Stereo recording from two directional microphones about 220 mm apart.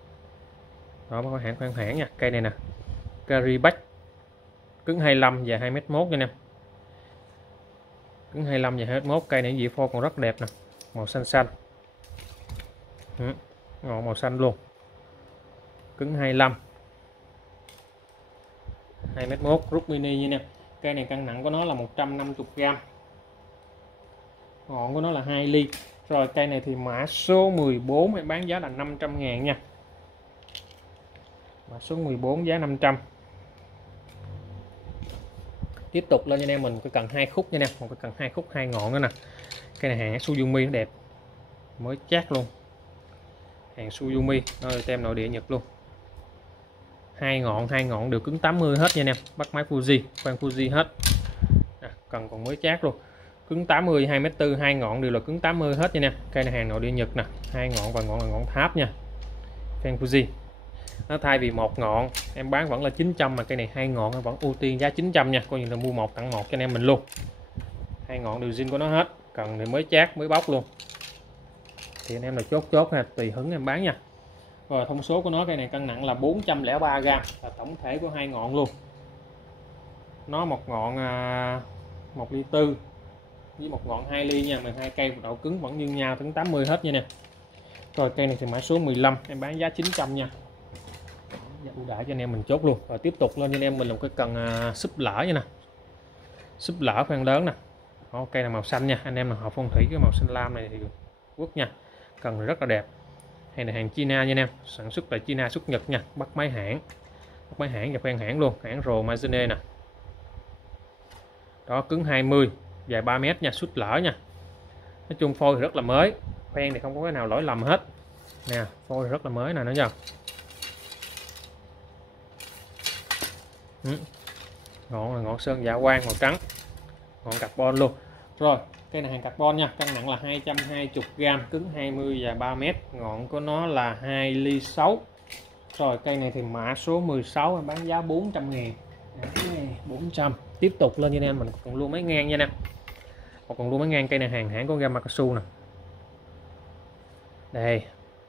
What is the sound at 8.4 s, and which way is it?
A man's voice, 5° left (ahead or behind).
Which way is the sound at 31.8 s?
15° right (ahead or behind).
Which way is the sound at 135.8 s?
25° left (ahead or behind).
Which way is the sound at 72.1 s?
10° right (ahead or behind).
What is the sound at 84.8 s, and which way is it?
Speech, 25° left (ahead or behind).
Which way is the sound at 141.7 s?
5° left (ahead or behind).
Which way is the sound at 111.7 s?
5° left (ahead or behind).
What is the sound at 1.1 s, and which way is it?
Speech, 5° left (ahead or behind).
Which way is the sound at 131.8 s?
5° left (ahead or behind).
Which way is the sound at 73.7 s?
10° left (ahead or behind).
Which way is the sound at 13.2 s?
10° left (ahead or behind).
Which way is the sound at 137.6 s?
20° right (ahead or behind).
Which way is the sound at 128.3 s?
20° left (ahead or behind).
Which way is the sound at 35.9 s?
40° left (ahead or behind).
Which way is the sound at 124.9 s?
Centre (ahead or behind).